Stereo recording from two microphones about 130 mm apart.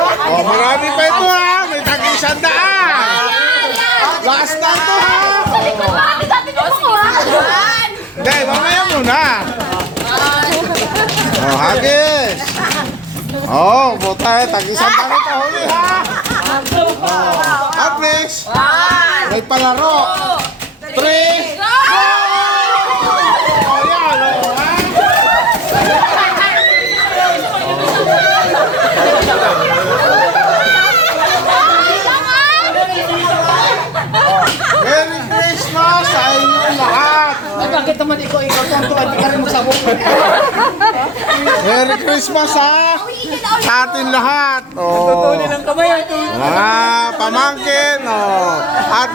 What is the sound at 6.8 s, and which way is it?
Chatter, 25° right (ahead or behind).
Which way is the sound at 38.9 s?
75° left (ahead or behind).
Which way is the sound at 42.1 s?
55° left (ahead or behind).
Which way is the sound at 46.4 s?
10° right (ahead or behind).